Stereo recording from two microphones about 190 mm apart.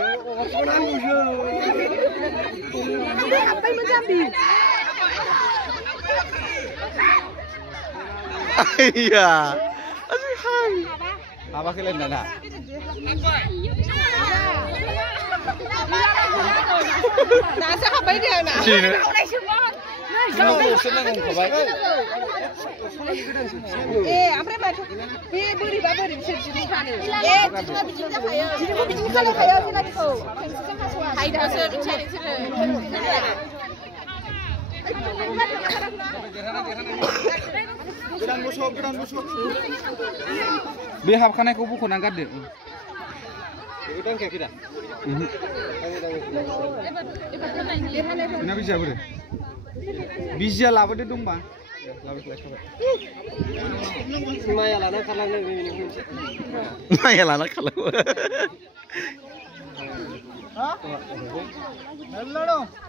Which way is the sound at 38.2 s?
40° right (ahead or behind).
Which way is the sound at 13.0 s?
65° left (ahead or behind).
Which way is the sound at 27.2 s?
30° right (ahead or behind).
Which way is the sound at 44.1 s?
50° left (ahead or behind).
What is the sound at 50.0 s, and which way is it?
Speech, 55° left (ahead or behind).